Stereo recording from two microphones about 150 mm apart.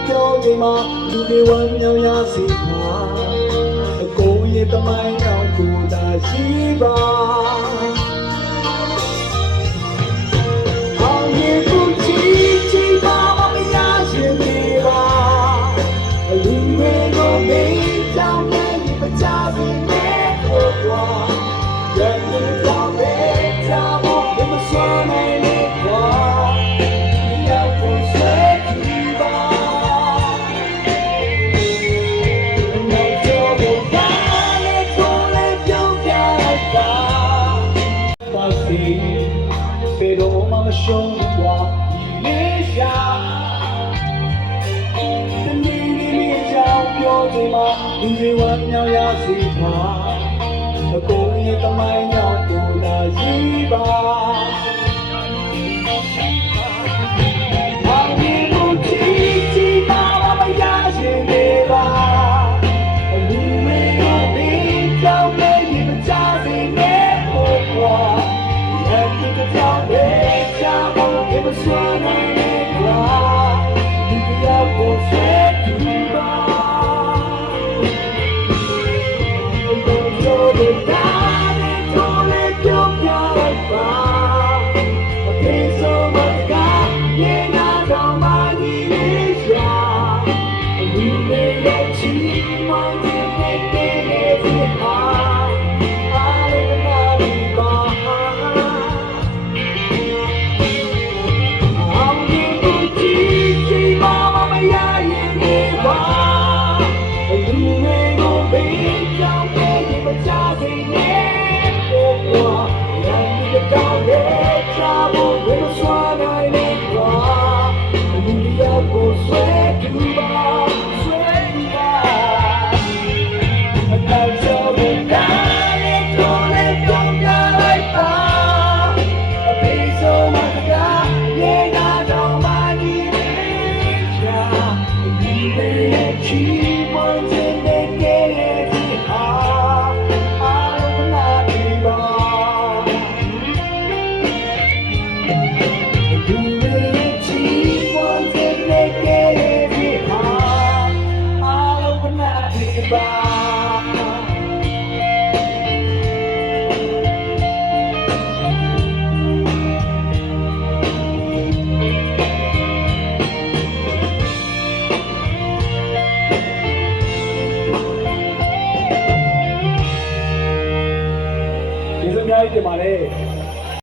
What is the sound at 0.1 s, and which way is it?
Music, 30° left (ahead or behind).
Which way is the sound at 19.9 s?
30° left (ahead or behind).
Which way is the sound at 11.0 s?
30° left (ahead or behind).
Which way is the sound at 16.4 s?
30° left (ahead or behind).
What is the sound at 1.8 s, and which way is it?
Music, 30° left (ahead or behind).